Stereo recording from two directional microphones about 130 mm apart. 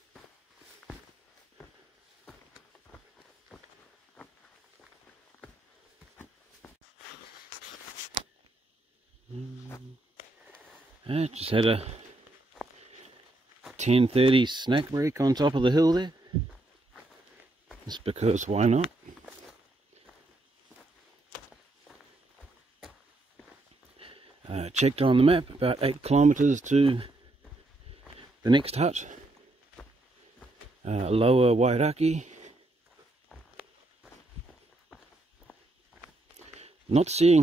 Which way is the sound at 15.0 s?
25° right (ahead or behind).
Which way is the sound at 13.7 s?
55° right (ahead or behind).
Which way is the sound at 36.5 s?
55° right (ahead or behind).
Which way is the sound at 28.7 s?
55° right (ahead or behind).